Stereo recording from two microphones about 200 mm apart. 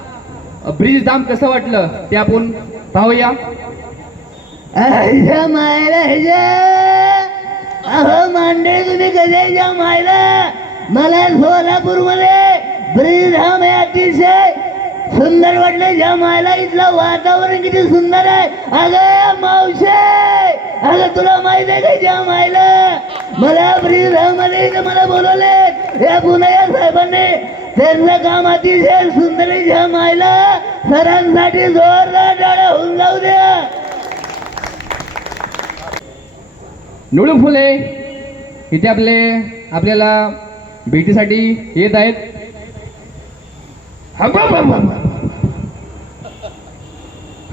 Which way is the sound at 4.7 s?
20° right (ahead or behind).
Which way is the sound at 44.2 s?
20° right (ahead or behind).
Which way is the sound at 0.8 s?
20° right (ahead or behind).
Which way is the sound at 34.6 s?
30° right (ahead or behind).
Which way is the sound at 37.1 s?
20° right (ahead or behind).